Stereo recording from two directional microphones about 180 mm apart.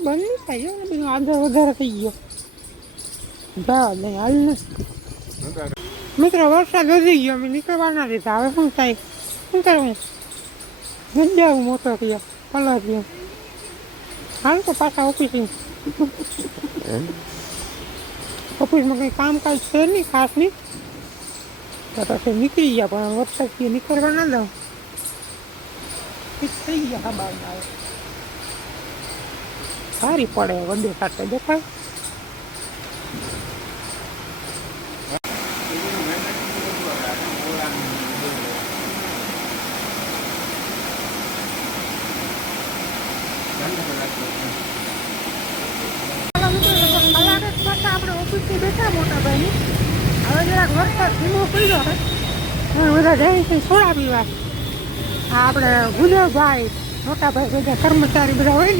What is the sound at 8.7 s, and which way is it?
Speech, 30° right (ahead or behind).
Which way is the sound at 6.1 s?
30° right (ahead or behind).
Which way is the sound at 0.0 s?
35° right (ahead or behind).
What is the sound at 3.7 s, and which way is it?
Speech, 30° right (ahead or behind).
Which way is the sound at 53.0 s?
20° right (ahead or behind).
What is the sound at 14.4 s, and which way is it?
Speech, 25° right (ahead or behind).